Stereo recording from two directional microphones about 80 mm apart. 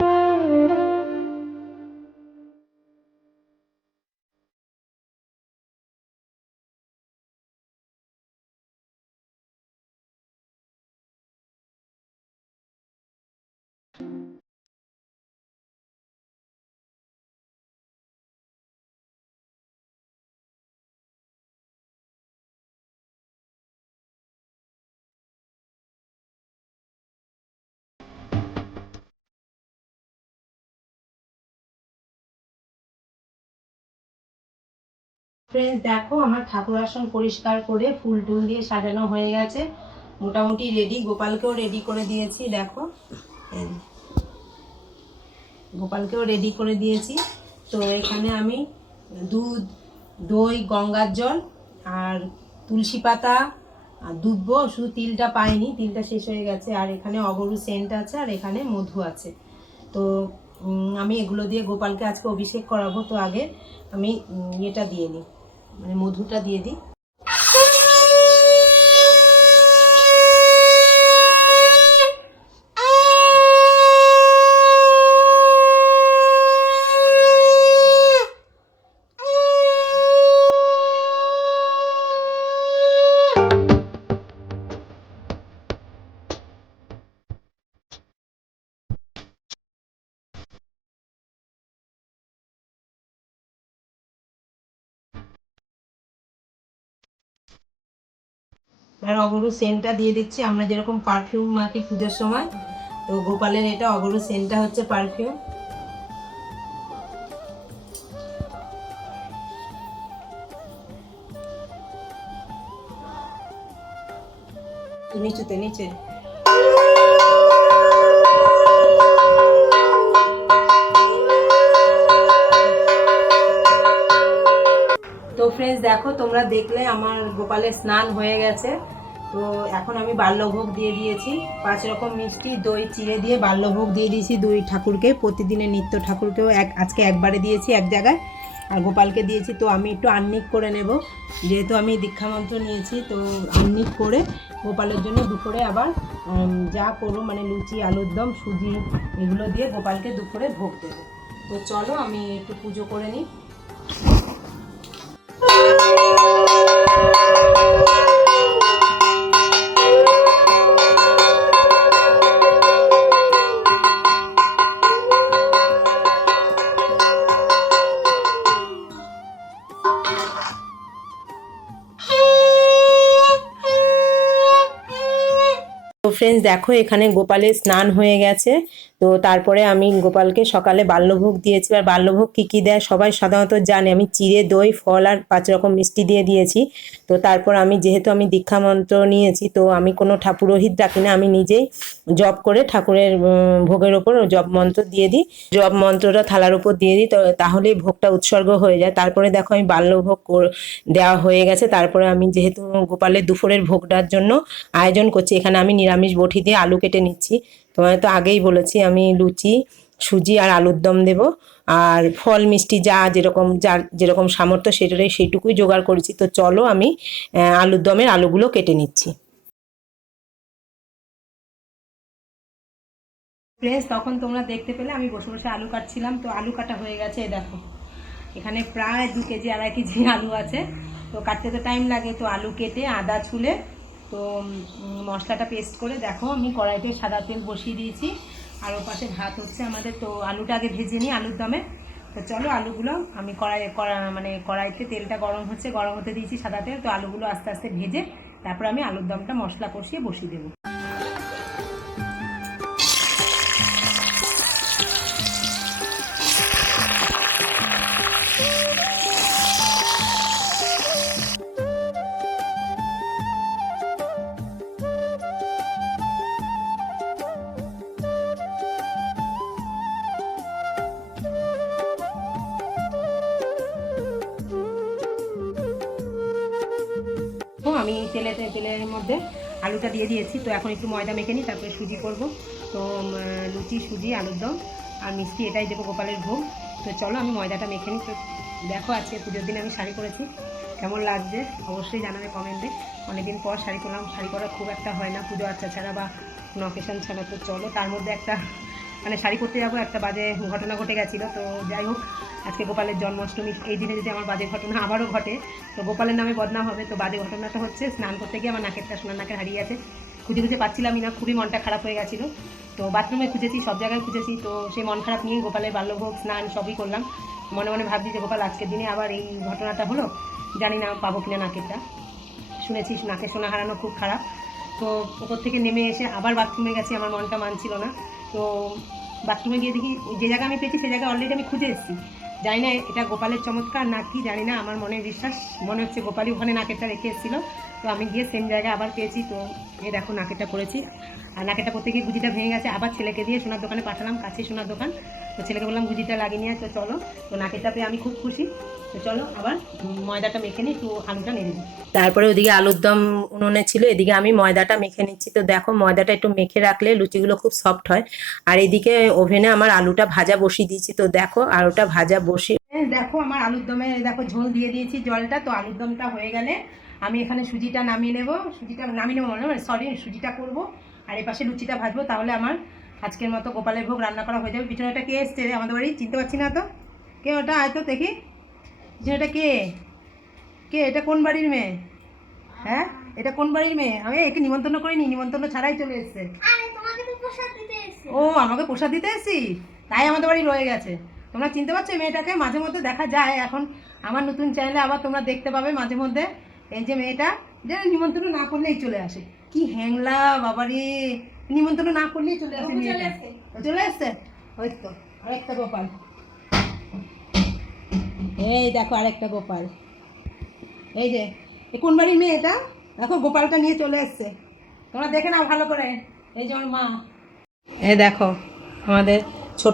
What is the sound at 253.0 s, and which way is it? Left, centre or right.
Music, left.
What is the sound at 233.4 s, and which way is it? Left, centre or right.
A woman's voice, centre.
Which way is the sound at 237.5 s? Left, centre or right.
Centre.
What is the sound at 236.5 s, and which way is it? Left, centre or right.
A woman's voice, left.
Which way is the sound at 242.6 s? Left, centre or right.
Left.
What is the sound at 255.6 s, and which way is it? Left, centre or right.
Music, left.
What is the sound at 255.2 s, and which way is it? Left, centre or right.
Frying, centre.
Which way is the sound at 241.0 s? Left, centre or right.
Centre.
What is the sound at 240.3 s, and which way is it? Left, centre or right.
A woman's voice, centre.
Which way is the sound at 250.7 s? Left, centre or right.
Centre.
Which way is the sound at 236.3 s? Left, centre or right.
Centre.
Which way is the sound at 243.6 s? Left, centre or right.
Centre.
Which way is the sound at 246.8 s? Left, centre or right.
Right.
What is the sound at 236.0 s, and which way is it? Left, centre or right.
A woman's voice, left.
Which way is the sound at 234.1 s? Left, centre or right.
Centre.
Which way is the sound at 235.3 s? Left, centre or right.
Centre.